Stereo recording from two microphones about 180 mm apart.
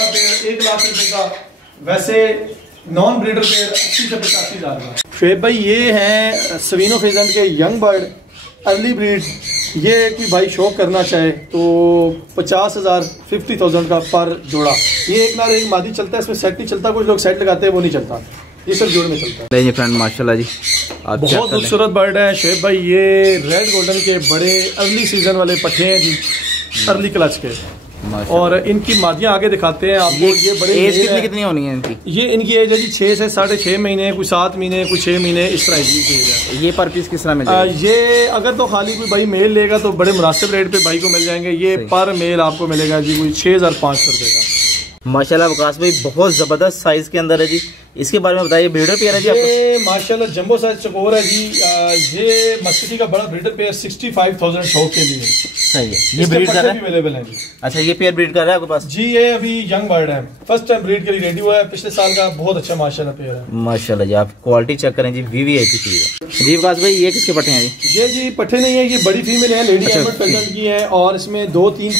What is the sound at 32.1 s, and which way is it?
Speech, 30° right (ahead or behind).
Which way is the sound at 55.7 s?
15° left (ahead or behind).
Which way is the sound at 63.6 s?
15° left (ahead or behind).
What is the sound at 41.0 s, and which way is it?
Speech, 5° left (ahead or behind).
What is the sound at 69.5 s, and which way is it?
Speech, 25° right (ahead or behind).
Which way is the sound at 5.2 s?
10° right (ahead or behind).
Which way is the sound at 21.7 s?
10° right (ahead or behind).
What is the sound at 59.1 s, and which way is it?
Speech, 35° left (ahead or behind).